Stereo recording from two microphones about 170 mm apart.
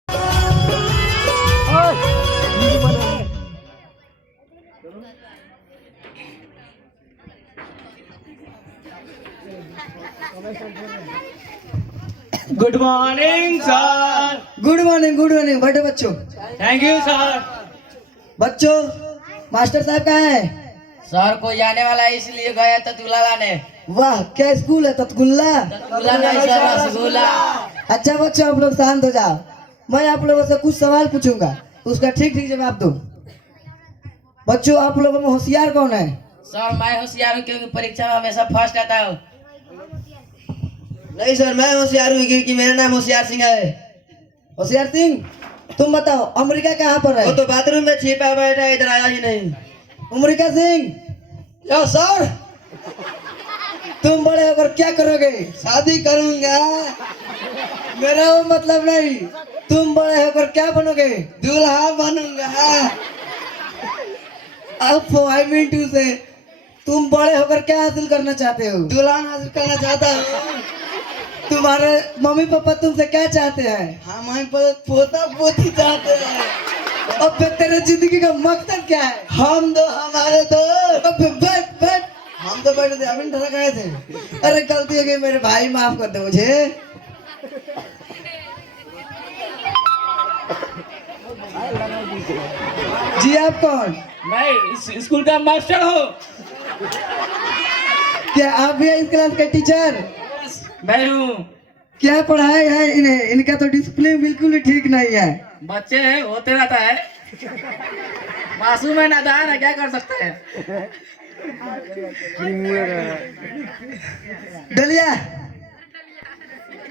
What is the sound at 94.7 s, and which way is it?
A man's voice, 45° left (ahead or behind).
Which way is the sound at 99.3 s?
90° left.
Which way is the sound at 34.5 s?
50° left (ahead or behind).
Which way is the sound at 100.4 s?
90° left.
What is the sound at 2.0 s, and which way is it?
Music, 35° left (ahead or behind).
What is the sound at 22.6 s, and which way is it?
Speech, 55° left (ahead or behind).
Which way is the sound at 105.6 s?
90° left.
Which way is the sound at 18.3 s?
50° left (ahead or behind).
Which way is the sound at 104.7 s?
50° left (ahead or behind).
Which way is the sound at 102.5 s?
65° left (ahead or behind).